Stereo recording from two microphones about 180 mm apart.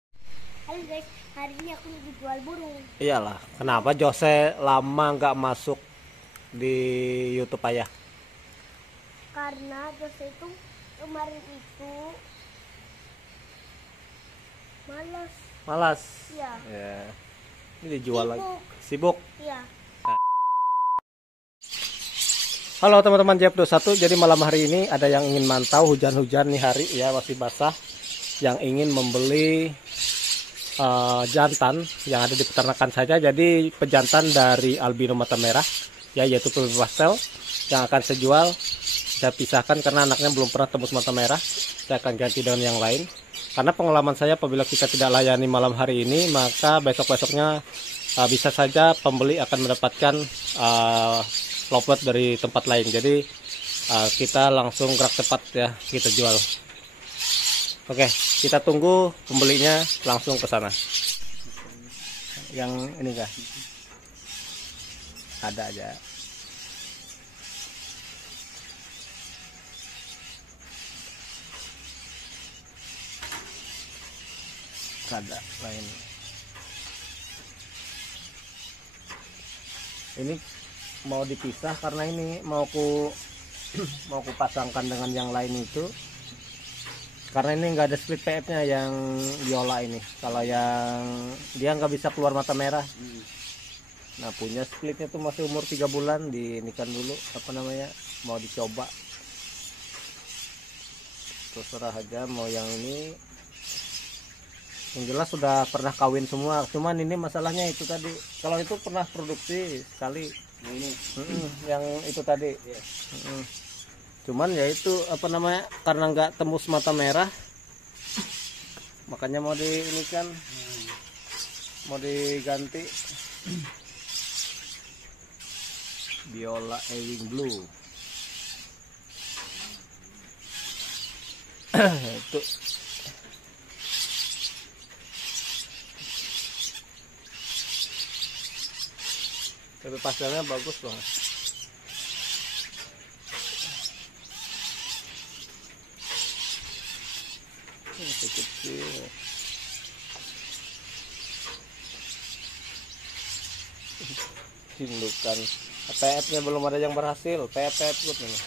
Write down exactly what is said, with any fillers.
Halo guys, hari ini aku lagi jual burung. Iyalah, kenapa Jose lama nggak masuk di YouTube ayah? Karena Jose itu kemarin itu malas. Malas? Iya. Ya. Ini dijual lagi. Sibuk? Iya. Halo teman-teman J F dua puluh satu. Jadi malam hari ini ada yang ingin mantau hujan-hujan nih hari ya, masih basah, yang ingin membeli uh, jantan yang ada di peternakan saja. Jadi pejantan dari albino mata merah ya, yaitu Puppy Pastel yang akan saya jual. Saya pisahkan karena anaknya belum pernah tembus mata merah. Saya akan ganti dengan yang lain. Karena pengalaman saya apabila kita tidak layani malam hari ini, maka besok-besoknya uh, bisa saja pembeli akan mendapatkan uh, lopet dari tempat lain. Jadi uh, kita langsung gerak cepat ya, kita jual. Oke, kita tunggu pembelinya langsung ke sana. Yang ini kah? Ada aja. Ada lain. Ini mau dipisah karena ini mau ku mau ku pasangkan dengan yang lain itu, karena ini nggak ada split P F nya yang Viola ini. Kalau yang dia nggak bisa keluar mata merah, nah punya splitnya tuh masih umur tiga bulan, diinikan dulu apa namanya, mau dicoba. Terserah aja mau yang ini. Yang jelas sudah pernah kawin semua, cuman ini masalahnya itu tadi. Kalau itu pernah produksi sekali. Nah, ini mm-mm, yang itu tadi. Yeah. Mm-mm. Cuman ya itu apa namanya, karena nggak tembus mata merah, makanya mau di ini kan, hmm. mau diganti. Viola Ewing Blue. Itu. Tapi pastelnya bagus banget. Ini kecil. Indukan. P F-nya belum ada yang berhasil. P F P F good nih.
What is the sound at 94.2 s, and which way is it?
Speech, 5° left (ahead or behind).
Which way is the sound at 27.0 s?
10° right (ahead or behind).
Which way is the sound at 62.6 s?
5° right (ahead or behind).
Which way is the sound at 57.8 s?
Centre (ahead or behind).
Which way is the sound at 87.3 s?
Centre (ahead or behind).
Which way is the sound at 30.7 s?
15° right (ahead or behind).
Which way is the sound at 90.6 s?
Centre (ahead or behind).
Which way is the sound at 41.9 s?
5° right (ahead or behind).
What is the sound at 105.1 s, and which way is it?
Speech, 5° left (ahead or behind).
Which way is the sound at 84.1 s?
20° right (ahead or behind).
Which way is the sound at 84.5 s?
5° right (ahead or behind).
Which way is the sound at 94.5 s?
10° right (ahead or behind).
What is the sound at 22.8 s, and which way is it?
Speech, 15° left (ahead or behind).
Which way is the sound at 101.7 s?
Centre (ahead or behind).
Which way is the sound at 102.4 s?
10° left (ahead or behind).